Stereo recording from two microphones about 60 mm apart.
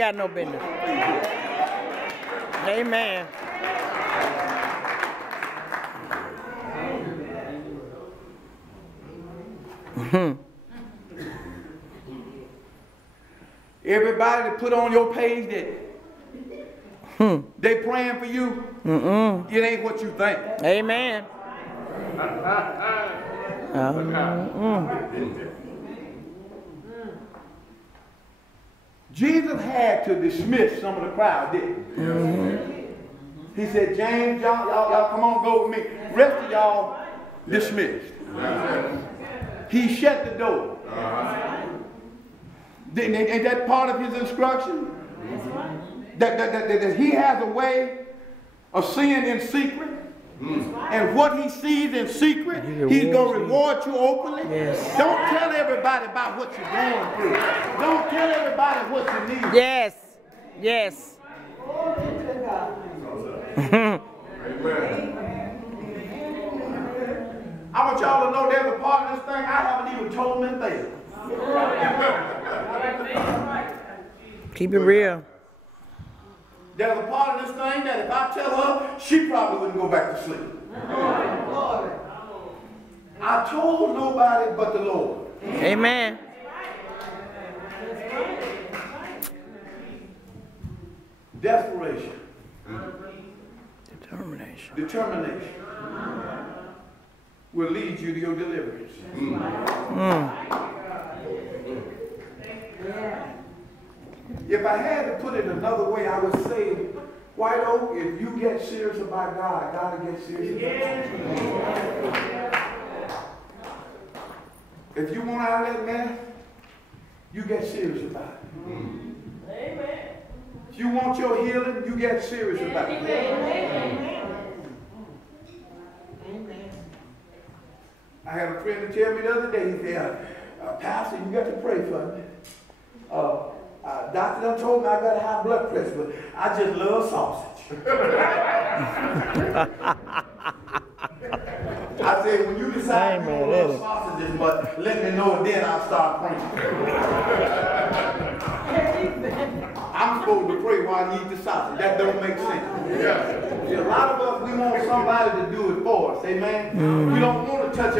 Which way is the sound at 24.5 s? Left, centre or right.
Right.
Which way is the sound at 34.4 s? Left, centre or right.
Centre.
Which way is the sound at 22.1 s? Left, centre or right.
Left.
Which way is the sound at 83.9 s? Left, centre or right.
Centre.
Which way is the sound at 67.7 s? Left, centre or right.
Centre.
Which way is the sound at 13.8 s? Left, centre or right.
Centre.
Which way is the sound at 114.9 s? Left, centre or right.
Centre.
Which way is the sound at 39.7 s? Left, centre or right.
Centre.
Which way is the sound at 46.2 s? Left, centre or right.
Centre.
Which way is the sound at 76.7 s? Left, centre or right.
Centre.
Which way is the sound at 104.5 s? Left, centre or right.
Centre.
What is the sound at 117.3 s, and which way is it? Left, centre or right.
A man's voice, centre.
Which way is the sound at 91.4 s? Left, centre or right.
Centre.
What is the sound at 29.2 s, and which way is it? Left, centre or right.
A man's voice, centre.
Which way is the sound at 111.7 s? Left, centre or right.
Centre.